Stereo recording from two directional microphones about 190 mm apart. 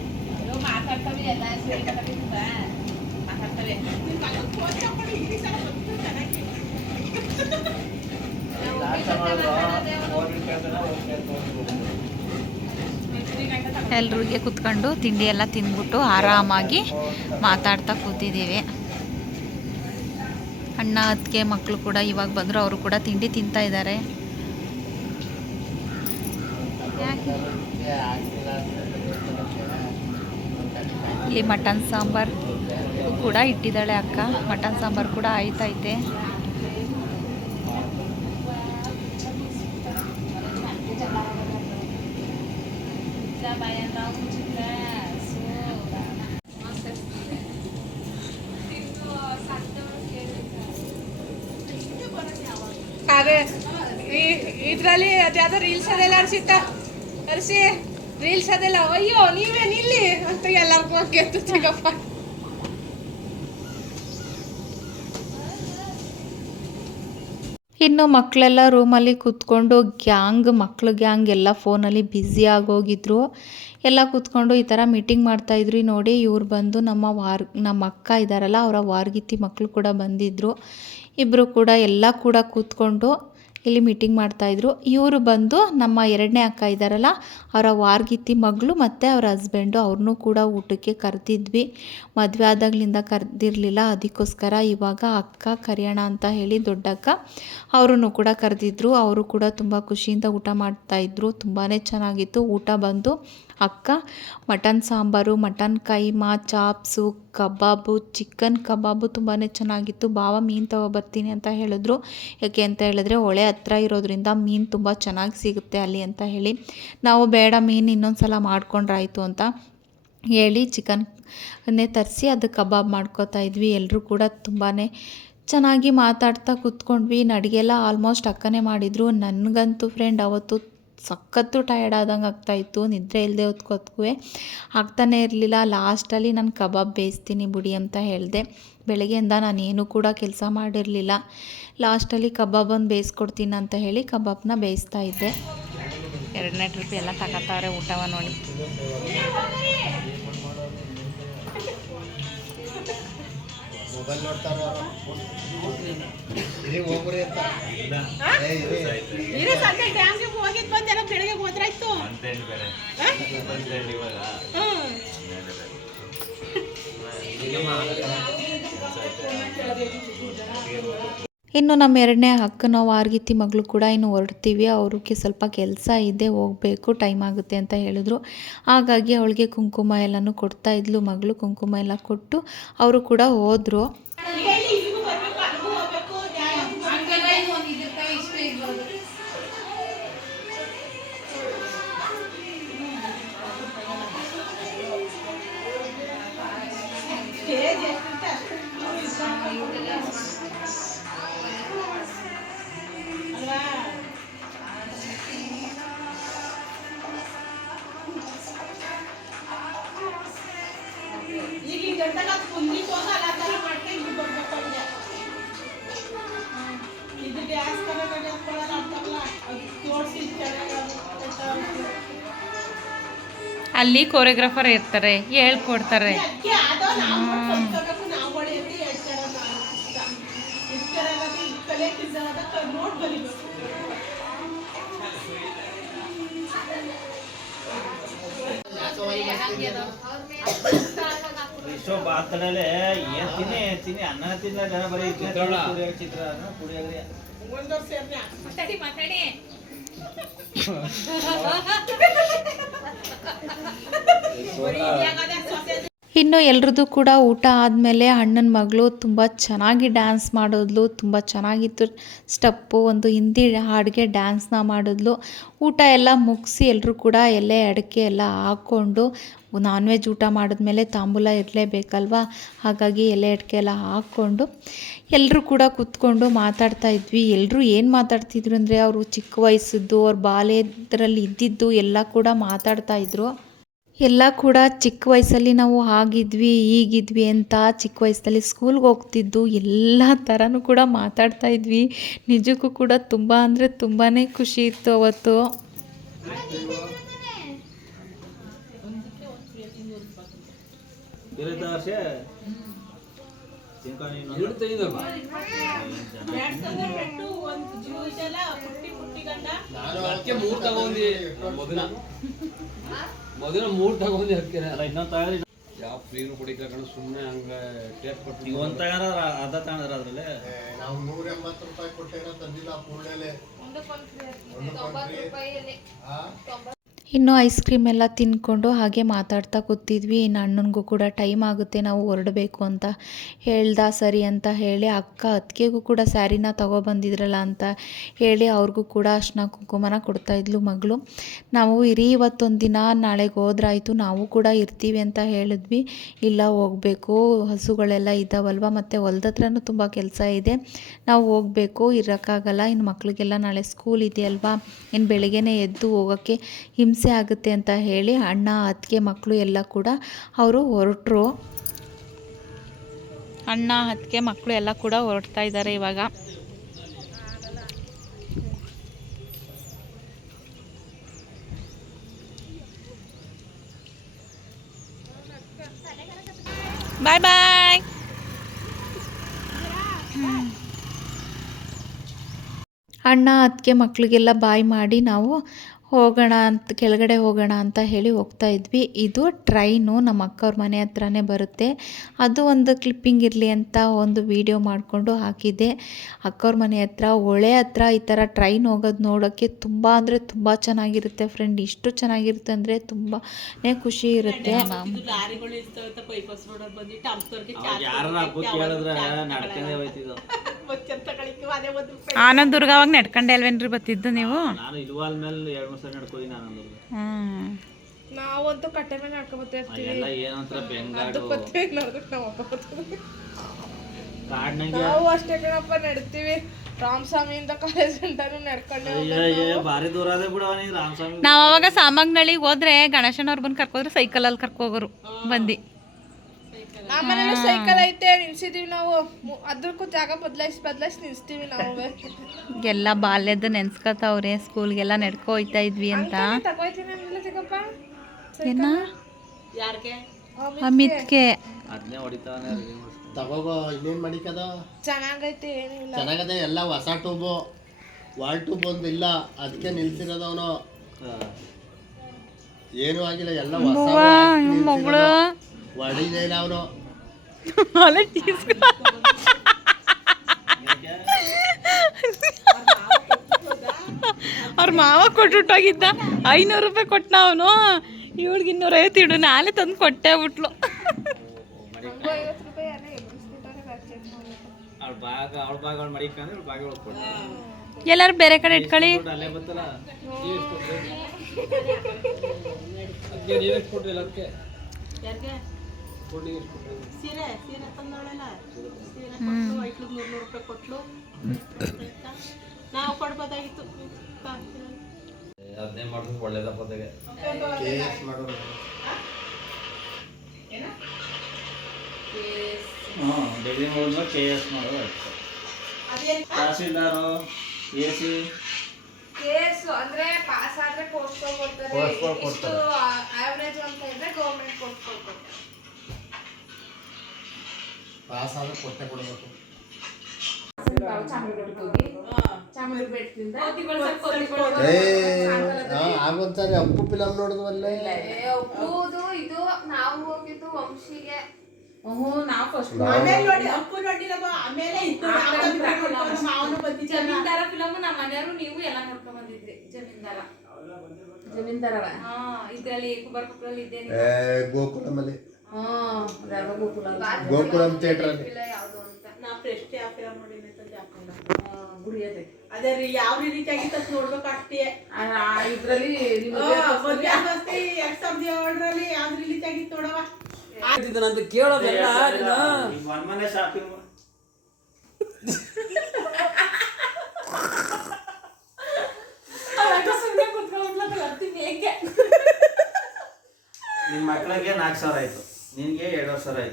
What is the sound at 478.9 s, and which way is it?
A woman's voice, centre (ahead or behind).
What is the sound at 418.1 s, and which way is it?
Speech, 70° right (ahead or behind).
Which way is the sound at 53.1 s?
50° right (ahead or behind).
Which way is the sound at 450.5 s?
20° right (ahead or behind).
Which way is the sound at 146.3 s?
Centre (ahead or behind).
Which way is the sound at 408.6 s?
20° right (ahead or behind).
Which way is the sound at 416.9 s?
Centre (ahead or behind).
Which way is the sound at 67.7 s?
35° left (ahead or behind).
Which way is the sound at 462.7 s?
Centre (ahead or behind).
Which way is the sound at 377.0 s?
Centre (ahead or behind).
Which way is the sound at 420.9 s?
65° right (ahead or behind).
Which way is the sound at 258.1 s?
40° left (ahead or behind).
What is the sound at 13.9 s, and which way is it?
A woman's voice, centre (ahead or behind).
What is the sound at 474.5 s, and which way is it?
A woman's voice, 20° left (ahead or behind).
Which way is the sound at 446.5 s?
55° right (ahead or behind).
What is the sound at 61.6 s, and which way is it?
A woman's voice, 45° right (ahead or behind).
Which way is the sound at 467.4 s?
20° right (ahead or behind).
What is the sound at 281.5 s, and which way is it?
A woman's voice, 40° left (ahead or behind).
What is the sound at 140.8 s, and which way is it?
A woman's voice, 40° left (ahead or behind).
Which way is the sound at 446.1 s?
5° right (ahead or behind).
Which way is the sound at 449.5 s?
Centre (ahead or behind).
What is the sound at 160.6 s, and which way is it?
Speech, 45° right (ahead or behind).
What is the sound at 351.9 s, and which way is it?
A woman's voice, 40° left (ahead or behind).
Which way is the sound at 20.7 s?
5° left (ahead or behind).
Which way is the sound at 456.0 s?
Centre (ahead or behind).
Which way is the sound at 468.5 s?
Centre (ahead or behind).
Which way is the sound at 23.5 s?
Centre (ahead or behind).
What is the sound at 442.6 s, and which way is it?
A woman's voice, centre (ahead or behind).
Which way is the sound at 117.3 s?
40° left (ahead or behind).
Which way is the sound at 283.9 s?
40° left (ahead or behind).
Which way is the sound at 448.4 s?
20° right (ahead or behind).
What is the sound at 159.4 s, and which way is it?
Speech, 20° right (ahead or behind).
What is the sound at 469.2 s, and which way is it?
Snicker, centre (ahead or behind).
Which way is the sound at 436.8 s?
55° right (ahead or behind).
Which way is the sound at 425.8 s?
65° right (ahead or behind).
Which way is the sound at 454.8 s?
50° right (ahead or behind).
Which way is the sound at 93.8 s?
40° left (ahead or behind).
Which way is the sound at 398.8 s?
40° left (ahead or behind).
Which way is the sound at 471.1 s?
15° right (ahead or behind).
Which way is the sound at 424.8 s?
30° right (ahead or behind).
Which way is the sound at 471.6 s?
Centre (ahead or behind).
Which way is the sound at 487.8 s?
Centre (ahead or behind).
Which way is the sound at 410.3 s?
Centre (ahead or behind).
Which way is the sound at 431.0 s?
5° right (ahead or behind).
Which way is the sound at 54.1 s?
45° right (ahead or behind).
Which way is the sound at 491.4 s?
40° right (ahead or behind).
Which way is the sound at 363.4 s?
Centre (ahead or behind).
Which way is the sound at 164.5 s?
60° right (ahead or behind).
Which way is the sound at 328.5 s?
40° left (ahead or behind).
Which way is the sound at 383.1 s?
40° left (ahead or behind).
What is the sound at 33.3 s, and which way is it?
Speech, 5° left (ahead or behind).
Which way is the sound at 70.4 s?
35° left (ahead or behind).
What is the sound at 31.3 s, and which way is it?
A woman's voice, 5° left (ahead or behind).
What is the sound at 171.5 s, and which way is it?
A woman's voice, 35° left (ahead or behind).